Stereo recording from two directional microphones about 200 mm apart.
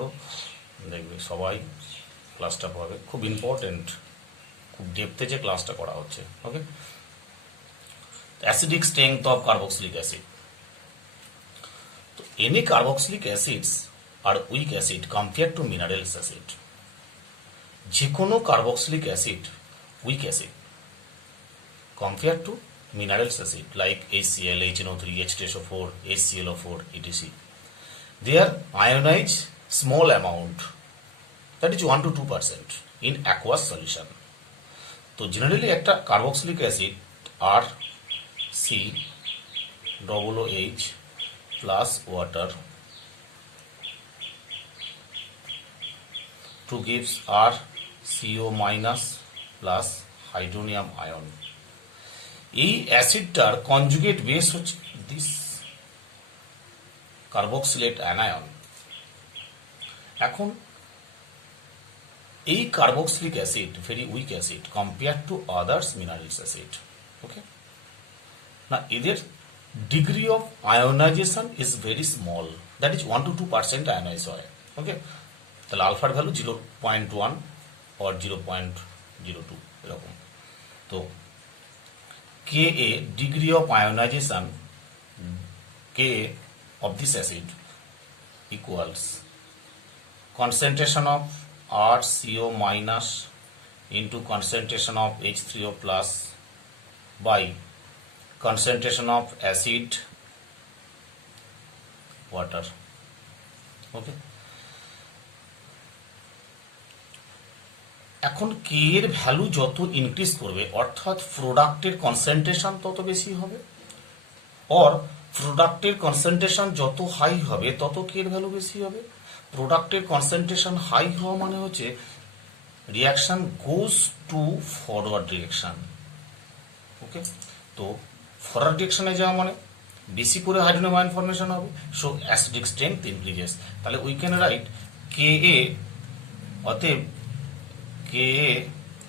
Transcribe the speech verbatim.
দেখবে সবাই ক্লাসটা পাবে, খুব ইম্পর্টেন্ট, খুব ডেপথে যে ক্লাসটা করা হচ্ছে। ওকে, acidic strength of carboxylic acid. তো any carboxylic acids R week acid compare to minerals acid. যে কোনো carboxylic acid weak acid compare to minerals acid like HCl, H N O three, H two S O four, H C l O four, et cetera. They are ionized small amount, that is one to two percent in aqueous solution. So generally একটা carboxylic acid R C double O H plus water to gives R C O minus plus hydronium ion. এই অ্যাসিডটার conjugate base হচ্ছে this carboxylate anion. এখন এই carboxylic acid very weak acid compare to others minerals acid. ওকে, না এদের degree of ionisation is very small, that is one two two percent ionise হয়। ওকে, তাহলে আলফার value zero point one or zero point zero two এরকম। তো Ka degree of ionization Ka of this acid equals concentration of R C O minus into concentration of H three O plus by concentration of acid water. Okay, এখন কে এর value যত increase করবে অর্থাৎ প্রোডাক্টের concentration তত বেশি হবে, or প্রোডাক্টের কনসেন্ট্রেশন যত হাই হবে তত কে এর ভ্যালু বেশি হবে। প্রোডাক্টের কনসেন্ট্রেশন হাই হওয়া মানে হচ্ছে reaction goes to forward direction. ওকে, তো ফরওয়ার্ড ডিরেকশনে যাওয়া মানে বেশি করে হাইড্রোজেন আয়ন ফর্মেশন হবে, সো অ্যাসিডিক স্ট্রেংথ ইনক্রিজেস। তাহলে উই ক্যান রাইট কে এ, অতএব Ka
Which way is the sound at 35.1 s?
25° right (ahead or behind).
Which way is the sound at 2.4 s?
30° right (ahead or behind).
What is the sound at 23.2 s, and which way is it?
Speech, 30° right (ahead or behind).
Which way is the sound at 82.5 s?
30° right (ahead or behind).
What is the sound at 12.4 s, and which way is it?
Speech, 30° right (ahead or behind).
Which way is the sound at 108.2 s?
30° right (ahead or behind).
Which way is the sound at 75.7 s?
30° right (ahead or behind).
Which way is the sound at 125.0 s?
30° right (ahead or behind).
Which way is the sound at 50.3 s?
30° right (ahead or behind).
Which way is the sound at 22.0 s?
30° right (ahead or behind).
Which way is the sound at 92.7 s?
30° right (ahead or behind).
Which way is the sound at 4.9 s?
30° right (ahead or behind).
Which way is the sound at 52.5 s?
30° right (ahead or behind).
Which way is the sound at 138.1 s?
30° right (ahead or behind).